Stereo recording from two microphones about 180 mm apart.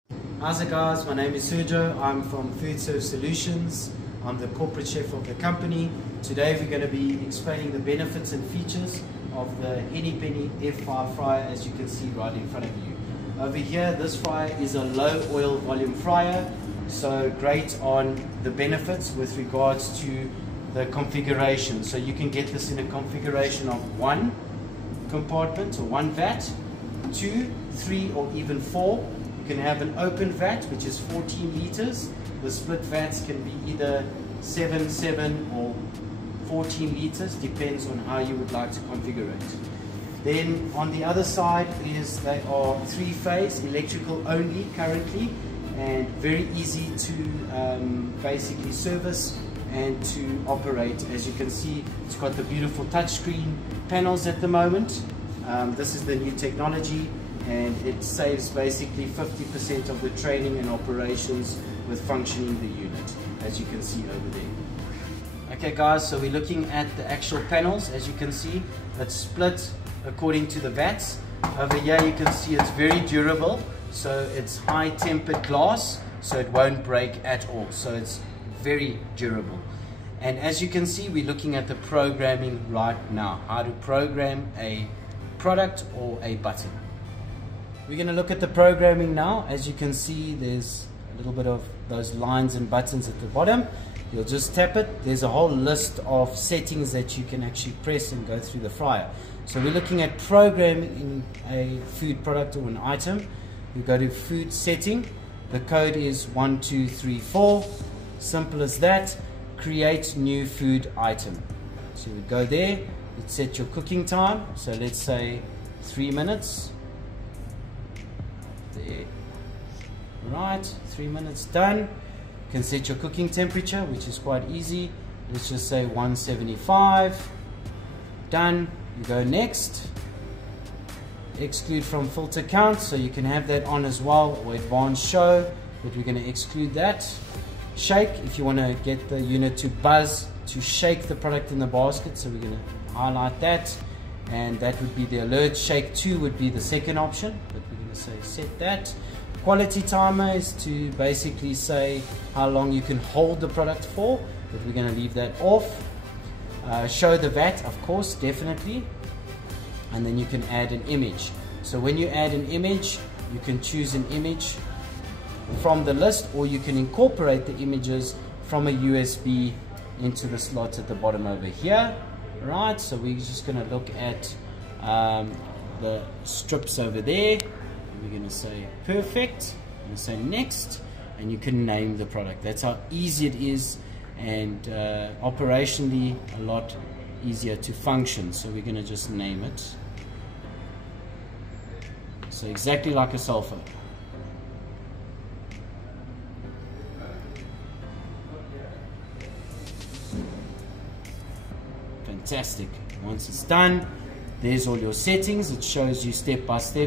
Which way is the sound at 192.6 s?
35° right (ahead or behind).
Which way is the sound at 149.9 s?
30° right (ahead or behind).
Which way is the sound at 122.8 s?
25° right (ahead or behind).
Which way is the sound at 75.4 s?
Centre (ahead or behind).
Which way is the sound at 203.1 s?
40° right (ahead or behind).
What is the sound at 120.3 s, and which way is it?
Speech, 25° right (ahead or behind).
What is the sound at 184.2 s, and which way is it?
Speech, 40° right (ahead or behind).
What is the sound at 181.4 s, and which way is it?
Speech, 45° right (ahead or behind).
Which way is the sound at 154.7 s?
30° right (ahead or behind).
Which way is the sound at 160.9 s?
25° right (ahead or behind).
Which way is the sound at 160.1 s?
30° right (ahead or behind).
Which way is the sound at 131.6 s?
30° right (ahead or behind).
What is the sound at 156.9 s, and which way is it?
Speech, 30° right (ahead or behind).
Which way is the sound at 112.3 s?
30° right (ahead or behind).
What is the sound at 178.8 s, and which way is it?
Speech, 45° right (ahead or behind).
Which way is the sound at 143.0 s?
30° right (ahead or behind).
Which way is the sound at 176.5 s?
40° right (ahead or behind).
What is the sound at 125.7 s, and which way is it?
Speech, 25° right (ahead or behind).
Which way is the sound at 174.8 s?
30° right (ahead or behind).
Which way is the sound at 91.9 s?
30° right (ahead or behind).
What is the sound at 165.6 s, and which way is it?
Speech, 25° right (ahead or behind).